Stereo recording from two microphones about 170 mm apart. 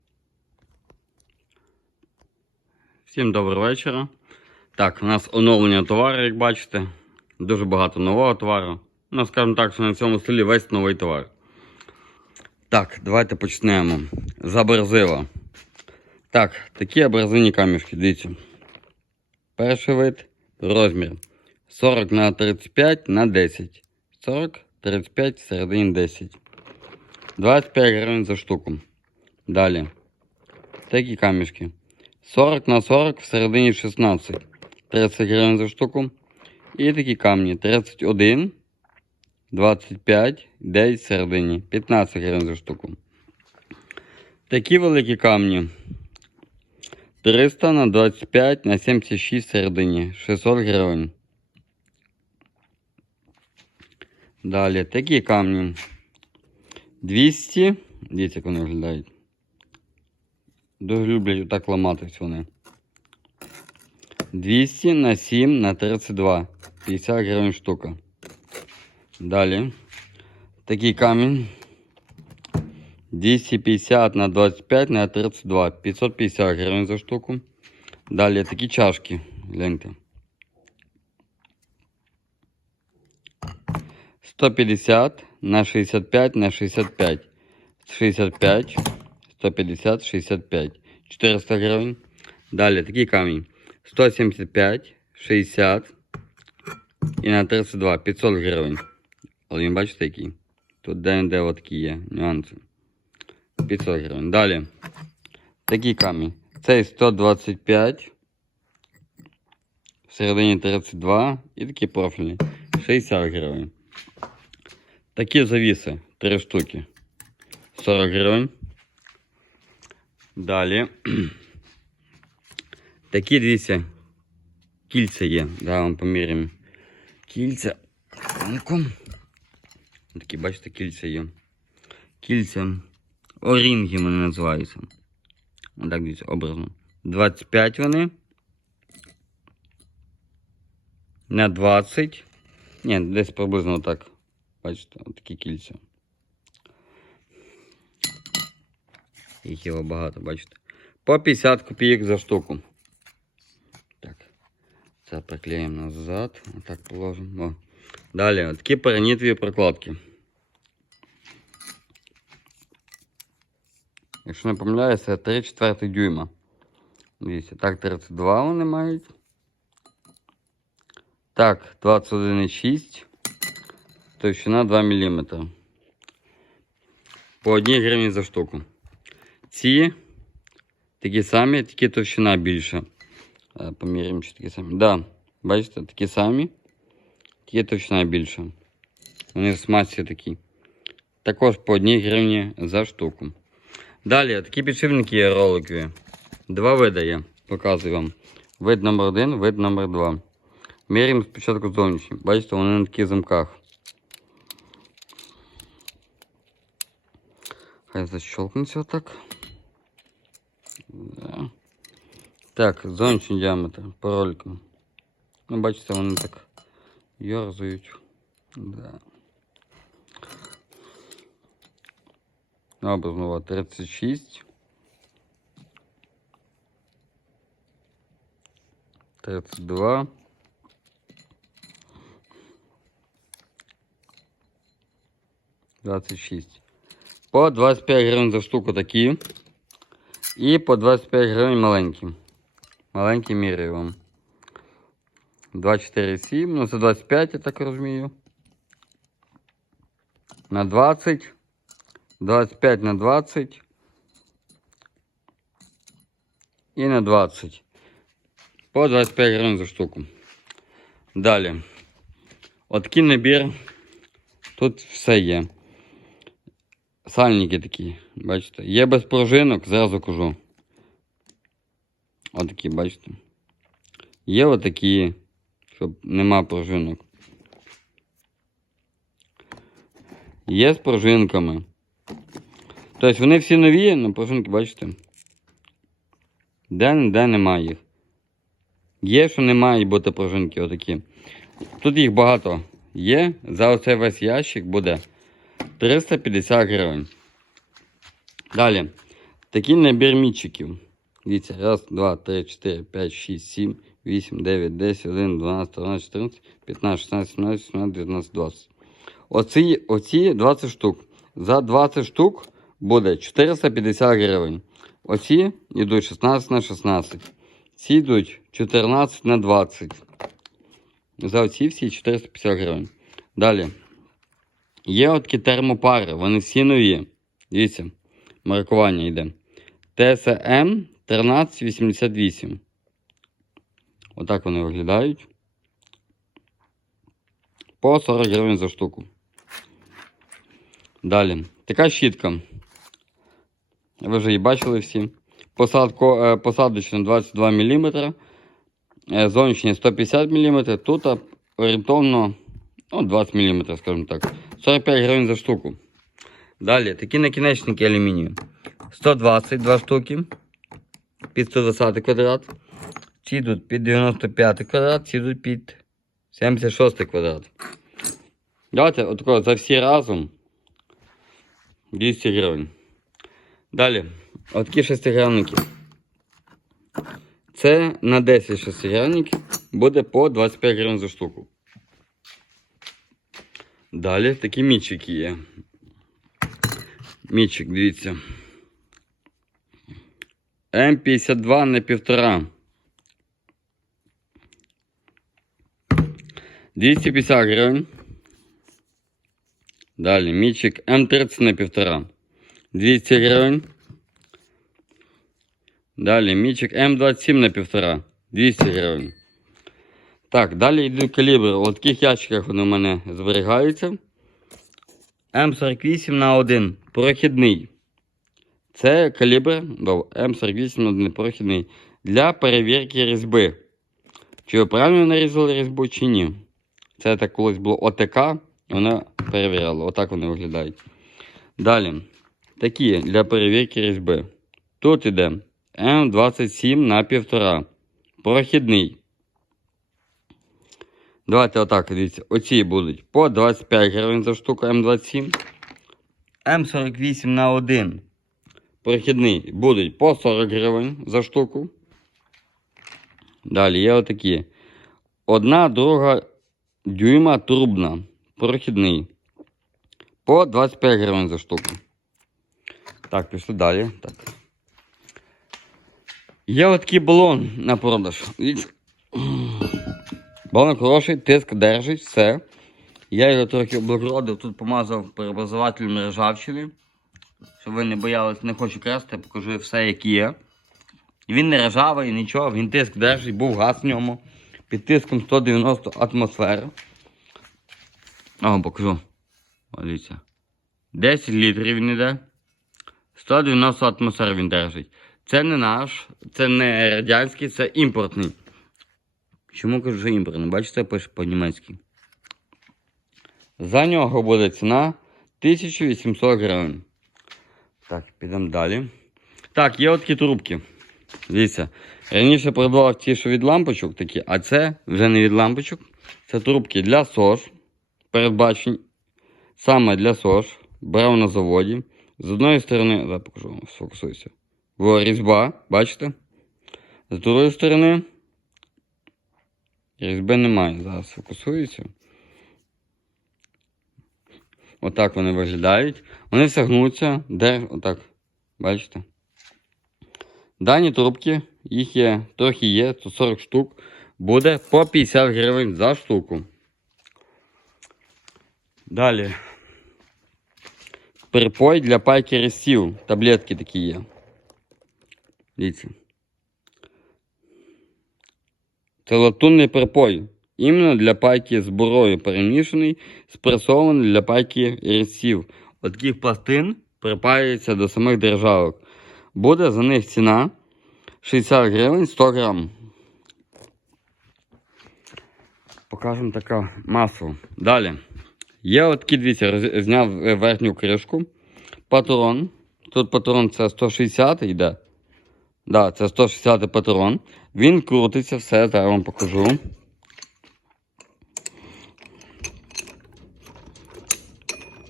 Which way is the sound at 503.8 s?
5° right (ahead or behind).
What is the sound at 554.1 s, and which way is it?
Rowboat, 10° right (ahead or behind).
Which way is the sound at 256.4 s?
5° right (ahead or behind).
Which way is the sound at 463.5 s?
10° left (ahead or behind).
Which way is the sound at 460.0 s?
Centre (ahead or behind).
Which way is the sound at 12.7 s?
5° left (ahead or behind).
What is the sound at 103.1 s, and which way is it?
Computer keyboard, 5° right (ahead or behind).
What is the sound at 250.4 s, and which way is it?
Speech, 5° right (ahead or behind).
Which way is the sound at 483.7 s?
Centre (ahead or behind).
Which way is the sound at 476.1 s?
10° right (ahead or behind).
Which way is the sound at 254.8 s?
Centre (ahead or behind).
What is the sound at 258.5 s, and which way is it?
Speech, centre (ahead or behind).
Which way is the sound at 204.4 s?
Centre (ahead or behind).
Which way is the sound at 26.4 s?
15° right (ahead or behind).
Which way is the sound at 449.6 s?
5° right (ahead or behind).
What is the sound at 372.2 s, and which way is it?
Speech, 5° right (ahead or behind).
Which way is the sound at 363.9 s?
5° right (ahead or behind).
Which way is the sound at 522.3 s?
5° right (ahead or behind).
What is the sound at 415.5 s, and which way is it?
Speech, centre (ahead or behind).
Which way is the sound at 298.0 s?
Centre (ahead or behind).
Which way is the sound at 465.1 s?
Centre (ahead or behind).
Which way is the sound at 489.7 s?
Centre (ahead or behind).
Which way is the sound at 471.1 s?
25° right (ahead or behind).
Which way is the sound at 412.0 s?
Centre (ahead or behind).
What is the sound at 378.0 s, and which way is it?
Speech, 5° right (ahead or behind).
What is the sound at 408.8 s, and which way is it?
Bicycle bell, 35° right (ahead or behind).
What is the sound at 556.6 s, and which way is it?
Computer keyboard, 30° right (ahead or behind).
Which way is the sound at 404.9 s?
Centre (ahead or behind).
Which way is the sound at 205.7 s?
15° right (ahead or behind).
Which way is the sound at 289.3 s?
5° right (ahead or behind).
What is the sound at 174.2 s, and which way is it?
A man's voice, centre (ahead or behind).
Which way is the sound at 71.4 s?
Centre (ahead or behind).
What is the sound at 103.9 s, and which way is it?
Speech, centre (ahead or behind).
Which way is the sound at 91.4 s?
5° right (ahead or behind).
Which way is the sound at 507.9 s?
15° left (ahead or behind).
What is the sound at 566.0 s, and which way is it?
Speech, 5° right (ahead or behind).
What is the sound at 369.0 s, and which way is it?
Speech, 5° right (ahead or behind).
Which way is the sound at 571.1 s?
Centre (ahead or behind).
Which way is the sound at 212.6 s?
5° right (ahead or behind).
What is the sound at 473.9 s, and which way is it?
A man's voice, 5° right (ahead or behind).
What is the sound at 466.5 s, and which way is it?
A man's voice, centre (ahead or behind).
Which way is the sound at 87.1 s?
5° right (ahead or behind).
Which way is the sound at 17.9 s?
35° right (ahead or behind).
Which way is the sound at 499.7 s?
10° right (ahead or behind).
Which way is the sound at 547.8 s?
Centre (ahead or behind).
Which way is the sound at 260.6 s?
Centre (ahead or behind).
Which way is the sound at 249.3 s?
15° right (ahead or behind).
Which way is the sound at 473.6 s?
15° right (ahead or behind).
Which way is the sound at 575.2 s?
10° left (ahead or behind).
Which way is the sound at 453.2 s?
Centre (ahead or behind).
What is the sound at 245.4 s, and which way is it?
Speech, 5° right (ahead or behind).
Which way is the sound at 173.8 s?
20° left (ahead or behind).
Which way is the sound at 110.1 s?
5° right (ahead or behind).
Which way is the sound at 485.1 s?
5° right (ahead or behind).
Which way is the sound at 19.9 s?
30° right (ahead or behind).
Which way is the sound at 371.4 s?
20° left (ahead or behind).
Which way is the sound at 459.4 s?
15° right (ahead or behind).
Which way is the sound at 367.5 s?
Centre (ahead or behind).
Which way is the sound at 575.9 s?
10° left (ahead or behind).